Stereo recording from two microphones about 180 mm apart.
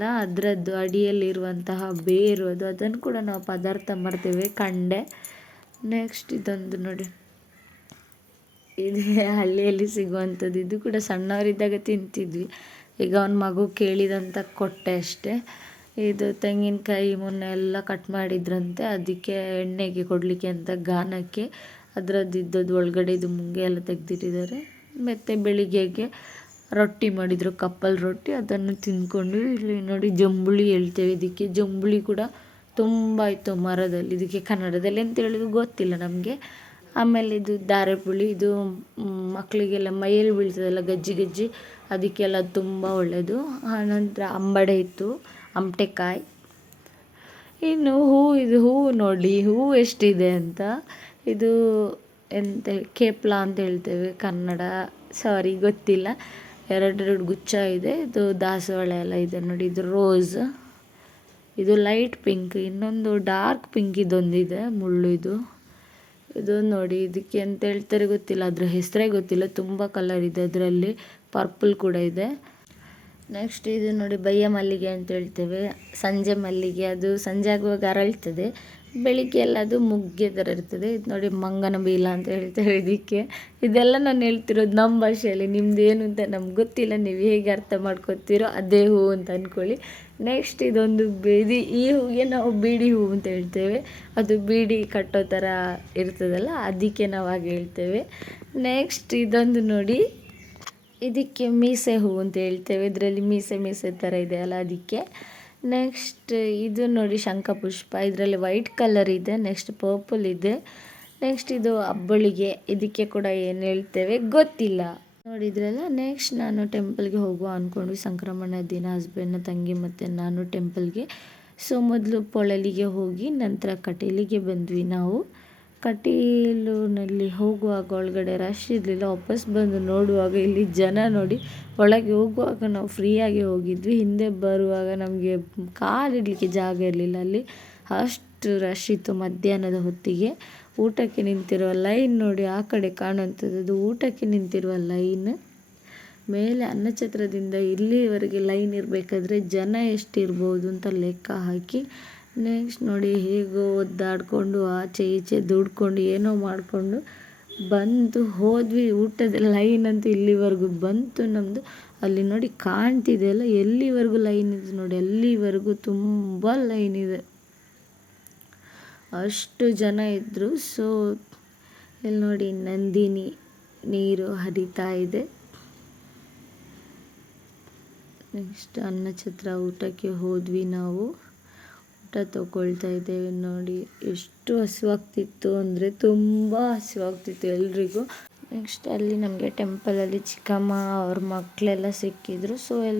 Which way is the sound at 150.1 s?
Centre (ahead or behind).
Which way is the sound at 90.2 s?
10° left (ahead or behind).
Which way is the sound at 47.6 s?
Centre (ahead or behind).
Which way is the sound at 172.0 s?
Centre (ahead or behind).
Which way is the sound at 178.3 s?
5° right (ahead or behind).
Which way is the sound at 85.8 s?
Centre (ahead or behind).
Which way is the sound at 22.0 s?
5° left (ahead or behind).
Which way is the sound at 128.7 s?
5° left (ahead or behind).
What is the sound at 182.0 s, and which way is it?
Speech, 5° right (ahead or behind).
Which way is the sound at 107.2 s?
5° left (ahead or behind).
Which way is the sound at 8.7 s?
15° left (ahead or behind).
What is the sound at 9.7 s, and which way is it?
Speech, centre (ahead or behind).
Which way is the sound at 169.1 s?
5° right (ahead or behind).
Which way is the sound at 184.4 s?
10° left (ahead or behind).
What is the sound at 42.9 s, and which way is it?
Speech, 5° left (ahead or behind).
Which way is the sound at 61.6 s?
Centre (ahead or behind).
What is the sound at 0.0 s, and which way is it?
Speech, 5° right (ahead or behind).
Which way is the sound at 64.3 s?
5° left (ahead or behind).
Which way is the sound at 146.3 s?
Centre (ahead or behind).